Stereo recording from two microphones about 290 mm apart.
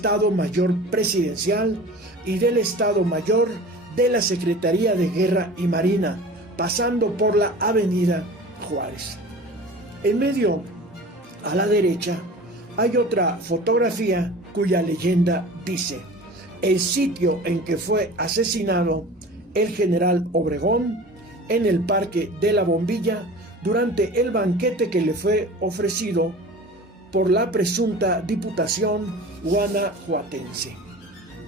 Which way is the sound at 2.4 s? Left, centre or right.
Right.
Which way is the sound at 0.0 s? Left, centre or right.
Right.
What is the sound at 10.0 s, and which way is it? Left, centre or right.
Speech, right.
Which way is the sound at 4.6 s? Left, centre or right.
Right.